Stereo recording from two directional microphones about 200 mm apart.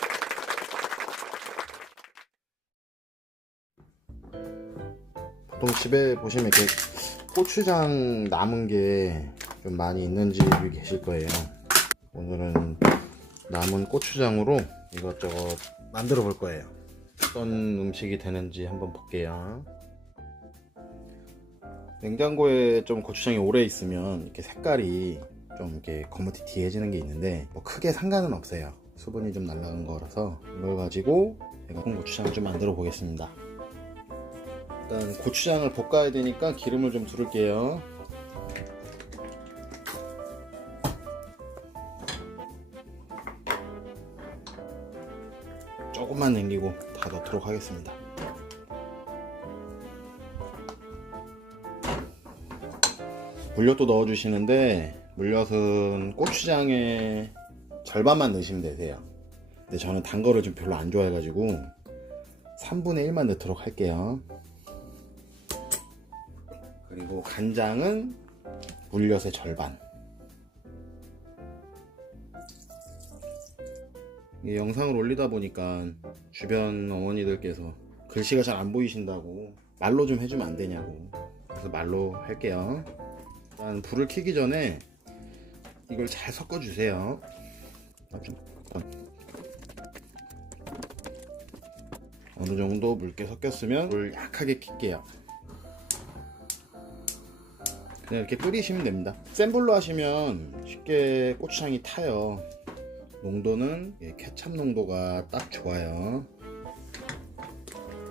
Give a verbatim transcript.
보통 집에 보시면 이렇게 고추장 남은 게 좀 많이 있는 집이 계실 거예요. 오늘은 남은 고추장으로 이것저것 만들어 볼 거예요. 어떤 음식이 되는지 한번 볼게요. 냉장고에 좀 고추장이 오래 있으면 이렇게 색깔이 좀 이렇게 거무튀튀해지는 게 있는데 뭐 크게 상관은 없어요. 수분이 좀 날라간 거라서 이걸 가지고 제가 고추장을 좀 만들어 보겠습니다. 일단 고추장을 볶아야 되니까 기름을 좀 두를게요. 조금만 남기고 다 넣도록 하겠습니다. 물엿도 넣어주시는데 물엿은 고추장의 절반만 넣으시면 되세요. 근데 저는 단 거를 좀 별로 안 좋아해가지고 삼분의 일만 넣도록 할게요. 그리고 간장은 물엿의 절반. 이게 영상을 올리다 보니까 주변 어머니들께서 글씨가 잘 안 보이신다고 말로 좀 해주면 안 되냐고, 그래서 말로 할게요. 일단 불을 켜기 전에 이걸 잘 섞어 주세요. 어느 정도 묽게 섞였으면 불을 약하게 켤게요. 그냥 이렇게 끓이시면 됩니다. 센 불로 하시면 쉽게 고추장이 타요. 농도는 케찹 농도가 딱 좋아요.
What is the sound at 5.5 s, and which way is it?
Speech, 15° left (ahead or behind).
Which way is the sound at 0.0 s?
Centre (ahead or behind).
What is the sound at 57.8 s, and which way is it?
Speech, 20° right (ahead or behind).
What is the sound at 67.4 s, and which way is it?
A man's voice, 35° right (ahead or behind).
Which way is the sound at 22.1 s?
10° right (ahead or behind).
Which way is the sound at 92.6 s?
40° right (ahead or behind).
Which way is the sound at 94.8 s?
25° right (ahead or behind).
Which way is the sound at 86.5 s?
45° right (ahead or behind).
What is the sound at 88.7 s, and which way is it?
Speech, 40° right (ahead or behind).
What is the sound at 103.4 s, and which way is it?
Speech, 50° right (ahead or behind).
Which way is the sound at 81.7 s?
50° right (ahead or behind).